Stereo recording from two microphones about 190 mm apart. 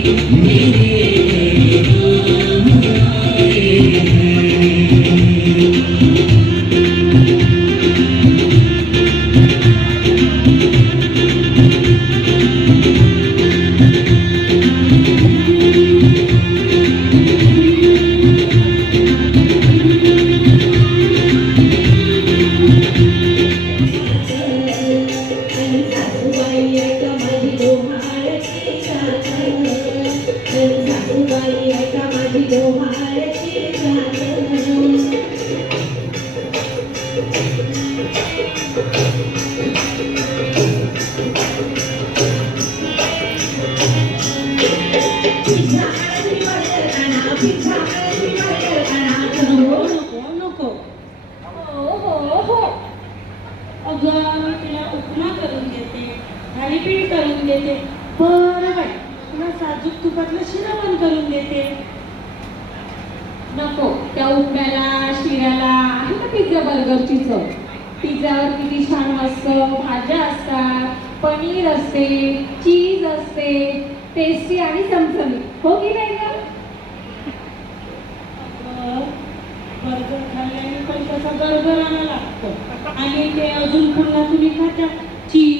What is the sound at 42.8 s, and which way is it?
Music, 45° right (ahead or behind).